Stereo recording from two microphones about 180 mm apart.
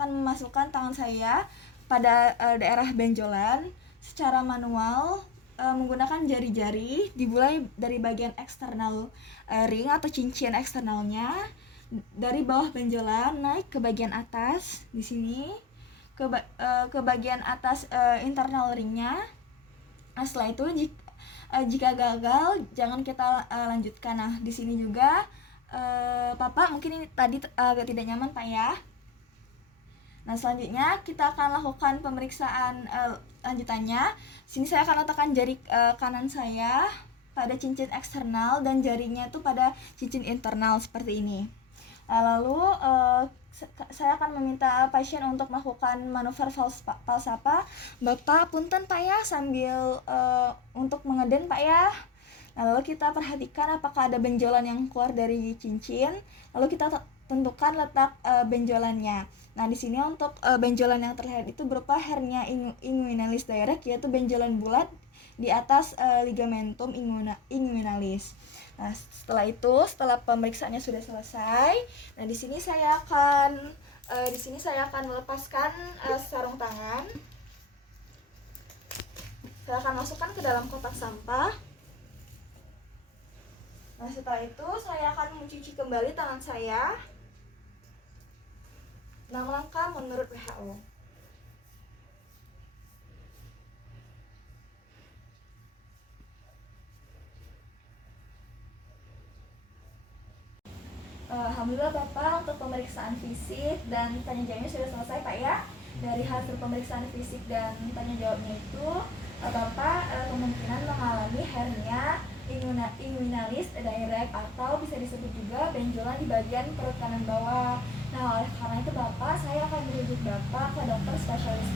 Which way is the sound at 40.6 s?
65° left (ahead or behind).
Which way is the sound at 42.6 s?
70° left (ahead or behind).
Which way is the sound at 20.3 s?
70° left (ahead or behind).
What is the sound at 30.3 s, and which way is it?
A woman's voice, 70° left (ahead or behind).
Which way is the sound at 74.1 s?
25° left (ahead or behind).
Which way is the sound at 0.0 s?
75° left (ahead or behind).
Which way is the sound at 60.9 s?
60° left (ahead or behind).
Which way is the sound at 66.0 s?
65° left (ahead or behind).